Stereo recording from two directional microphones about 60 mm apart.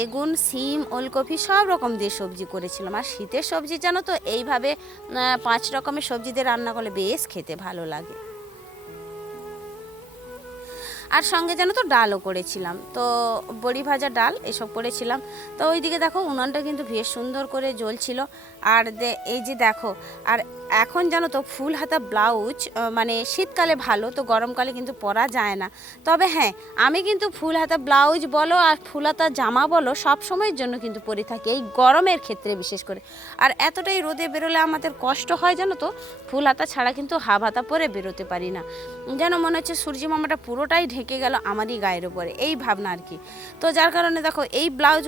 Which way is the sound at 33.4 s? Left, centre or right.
Right.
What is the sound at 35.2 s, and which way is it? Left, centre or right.
Speech, centre.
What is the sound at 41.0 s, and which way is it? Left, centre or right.
A woman's voice, right.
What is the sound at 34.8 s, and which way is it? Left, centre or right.
A woman's voice, right.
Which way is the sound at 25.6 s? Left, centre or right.
Right.